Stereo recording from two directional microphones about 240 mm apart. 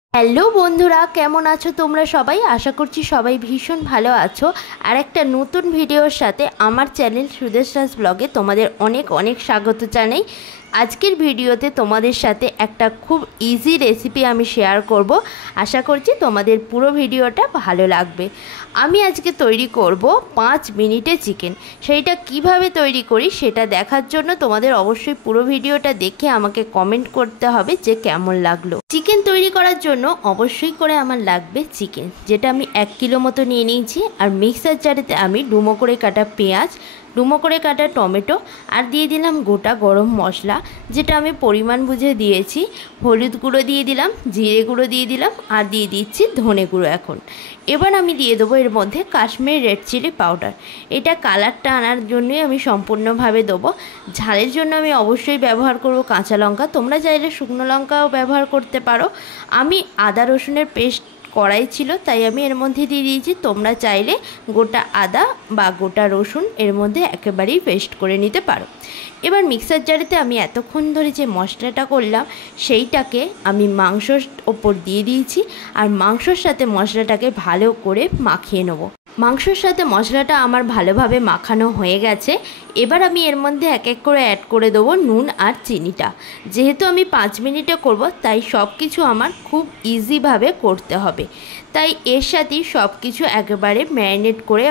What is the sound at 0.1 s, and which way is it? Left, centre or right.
Speech, left.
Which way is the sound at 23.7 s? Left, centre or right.
Left.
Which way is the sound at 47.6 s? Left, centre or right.
Left.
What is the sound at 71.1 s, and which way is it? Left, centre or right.
A woman's voice, left.